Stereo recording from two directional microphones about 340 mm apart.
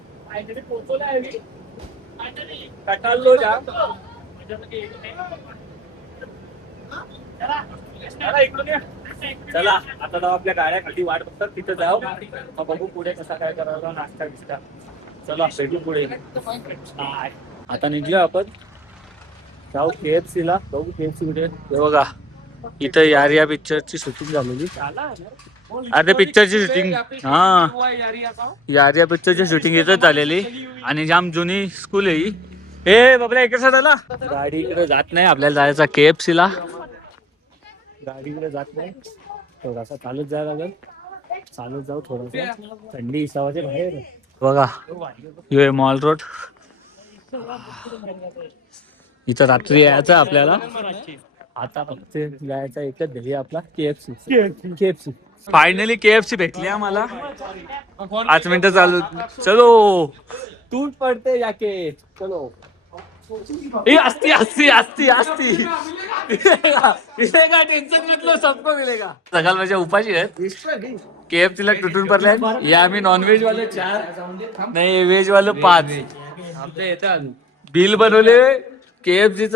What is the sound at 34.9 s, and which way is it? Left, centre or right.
Speech, right.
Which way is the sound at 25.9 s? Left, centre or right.
Centre.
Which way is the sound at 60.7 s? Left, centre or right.
Centre.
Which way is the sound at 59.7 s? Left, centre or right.
Centre.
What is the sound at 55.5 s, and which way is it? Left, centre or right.
A man's voice, centre.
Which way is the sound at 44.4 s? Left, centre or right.
Centre.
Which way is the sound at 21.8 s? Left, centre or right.
Centre.